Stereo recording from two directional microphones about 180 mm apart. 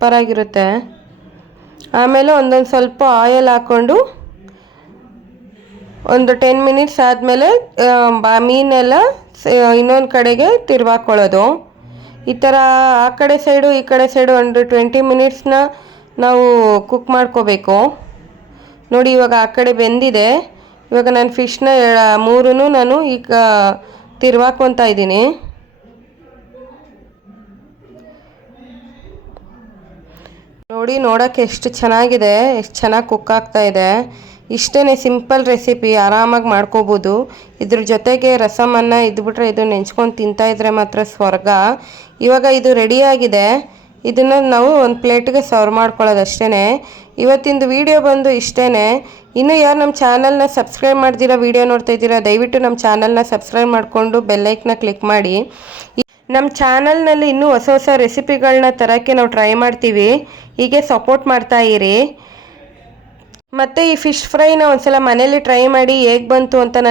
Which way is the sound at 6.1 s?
20° right (ahead or behind).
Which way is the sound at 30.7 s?
20° right (ahead or behind).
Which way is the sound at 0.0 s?
20° right (ahead or behind).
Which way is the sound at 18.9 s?
20° right (ahead or behind).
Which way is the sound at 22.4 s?
15° right (ahead or behind).